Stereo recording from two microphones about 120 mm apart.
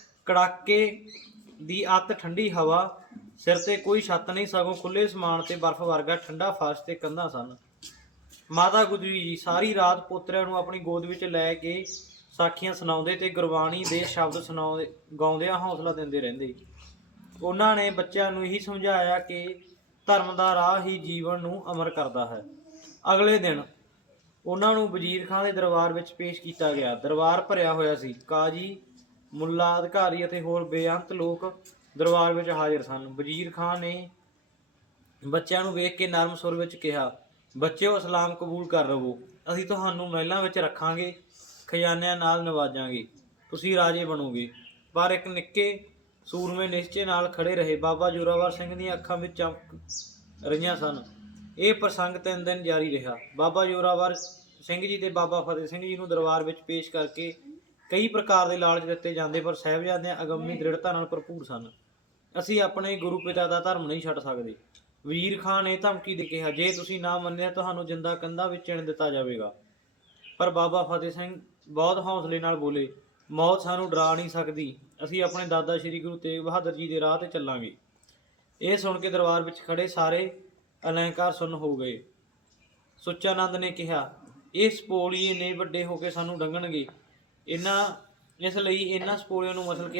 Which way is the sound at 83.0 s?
35° left (ahead or behind).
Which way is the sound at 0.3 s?
20° left (ahead or behind).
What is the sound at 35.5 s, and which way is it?
Speech, 30° left (ahead or behind).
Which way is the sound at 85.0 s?
45° left (ahead or behind).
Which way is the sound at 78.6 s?
35° left (ahead or behind).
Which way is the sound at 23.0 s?
30° left (ahead or behind).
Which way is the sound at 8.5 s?
20° left (ahead or behind).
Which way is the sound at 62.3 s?
30° left (ahead or behind).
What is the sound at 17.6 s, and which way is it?
A man's voice, 30° left (ahead or behind).